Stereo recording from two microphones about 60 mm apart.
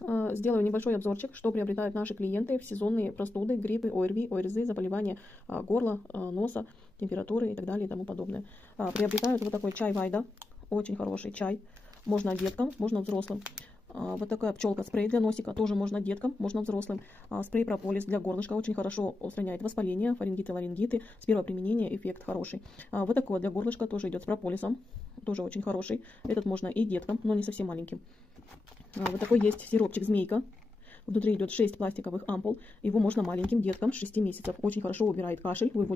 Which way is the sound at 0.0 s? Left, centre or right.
Left.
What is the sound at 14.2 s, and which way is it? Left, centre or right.
Speech, centre.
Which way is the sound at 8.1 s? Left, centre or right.
Centre.